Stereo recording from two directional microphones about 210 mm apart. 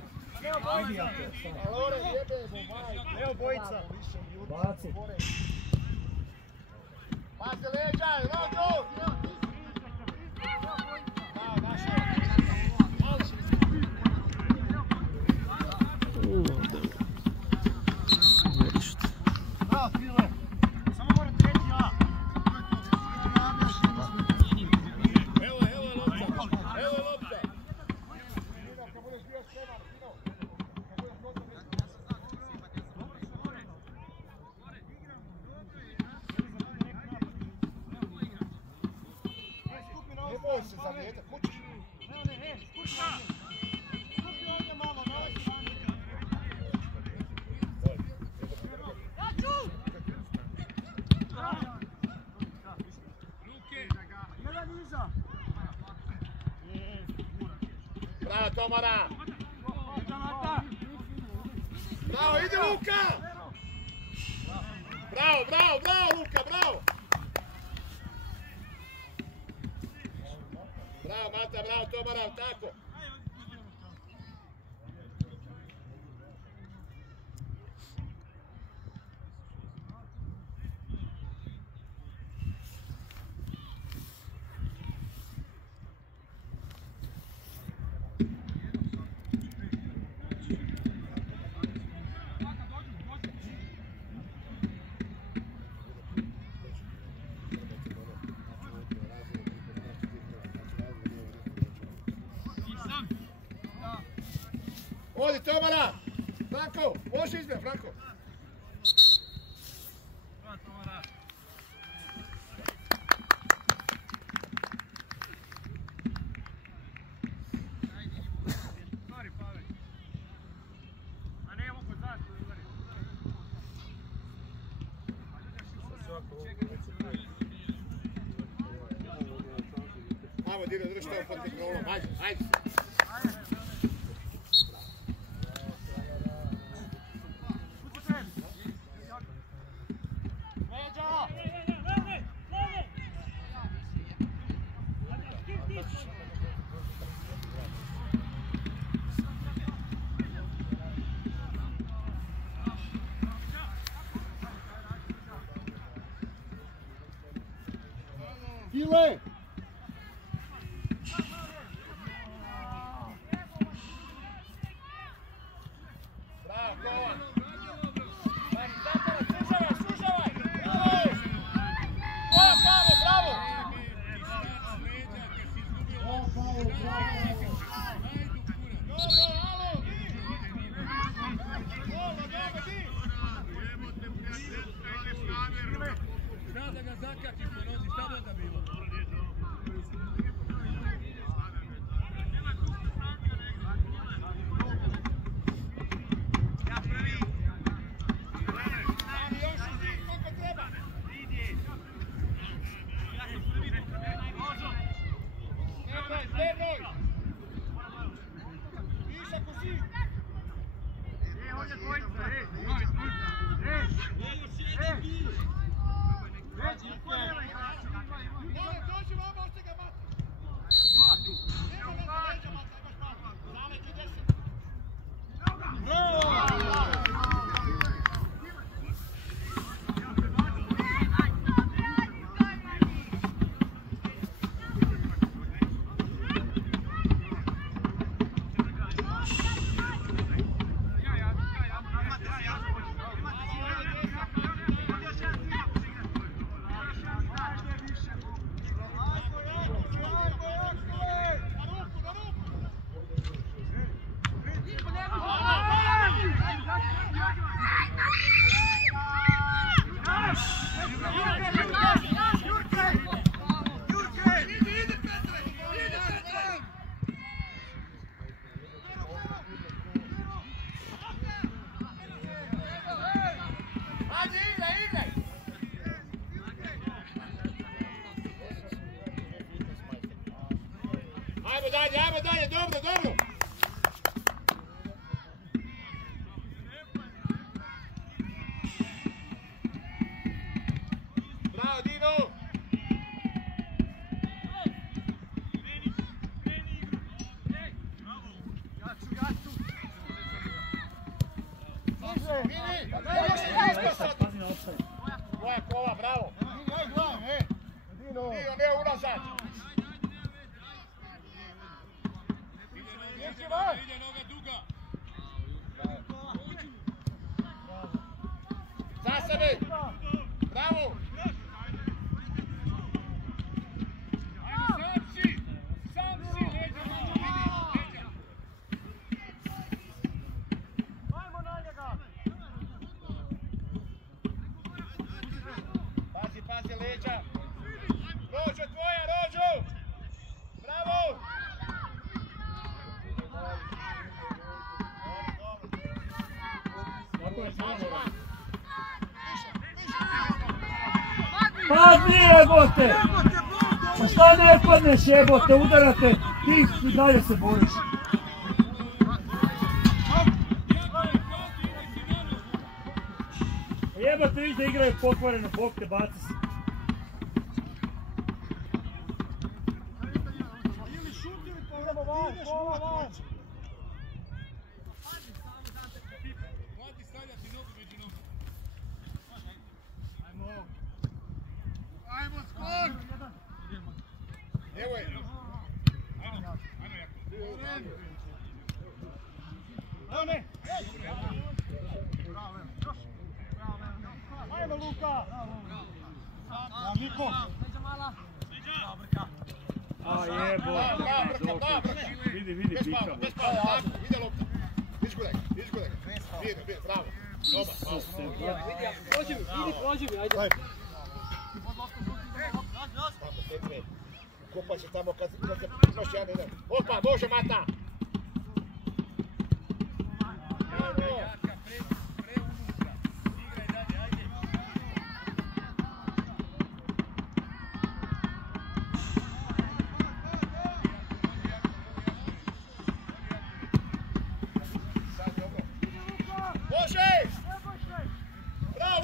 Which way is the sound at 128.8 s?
55° right (ahead or behind).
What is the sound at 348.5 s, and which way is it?
Basketball bounce, centre (ahead or behind).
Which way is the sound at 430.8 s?
10° right (ahead or behind).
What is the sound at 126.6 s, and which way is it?
Music, 55° right (ahead or behind).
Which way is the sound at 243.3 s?
35° right (ahead or behind).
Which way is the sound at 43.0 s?
10° right (ahead or behind).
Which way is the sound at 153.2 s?
55° right (ahead or behind).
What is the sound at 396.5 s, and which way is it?
Speech, 25° right (ahead or behind).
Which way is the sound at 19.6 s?
5° right (ahead or behind).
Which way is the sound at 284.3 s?
50° right (ahead or behind).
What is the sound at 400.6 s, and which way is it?
Speech, 45° right (ahead or behind).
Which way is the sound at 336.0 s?
30° right (ahead or behind).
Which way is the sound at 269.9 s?
50° right (ahead or behind).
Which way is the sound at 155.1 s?
55° right (ahead or behind).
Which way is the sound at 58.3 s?
50° right (ahead or behind).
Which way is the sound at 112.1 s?
45° right (ahead or behind).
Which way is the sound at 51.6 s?
50° right (ahead or behind).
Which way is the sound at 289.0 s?
55° right (ahead or behind).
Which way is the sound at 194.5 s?
10° right (ahead or behind).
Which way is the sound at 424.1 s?
10° right (ahead or behind).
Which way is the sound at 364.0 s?
35° right (ahead or behind).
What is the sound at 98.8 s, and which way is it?
Music, 55° right (ahead or behind).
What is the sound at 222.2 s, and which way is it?
Vehicle, 40° right (ahead or behind).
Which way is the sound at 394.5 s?
35° left (ahead or behind).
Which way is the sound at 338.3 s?
45° right (ahead or behind).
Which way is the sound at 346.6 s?
Centre (ahead or behind).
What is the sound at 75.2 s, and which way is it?
Basketball bounce, 40° right (ahead or behind).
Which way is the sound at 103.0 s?
50° right (ahead or behind).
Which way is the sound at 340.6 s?
40° right (ahead or behind).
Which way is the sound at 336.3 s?
50° right (ahead or behind).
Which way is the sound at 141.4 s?
45° right (ahead or behind).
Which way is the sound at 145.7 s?
25° right (ahead or behind).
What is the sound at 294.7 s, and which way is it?
Run, 45° right (ahead or behind).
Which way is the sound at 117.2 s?
50° right (ahead or behind).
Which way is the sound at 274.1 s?
20° right (ahead or behind).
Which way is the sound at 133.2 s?
50° right (ahead or behind).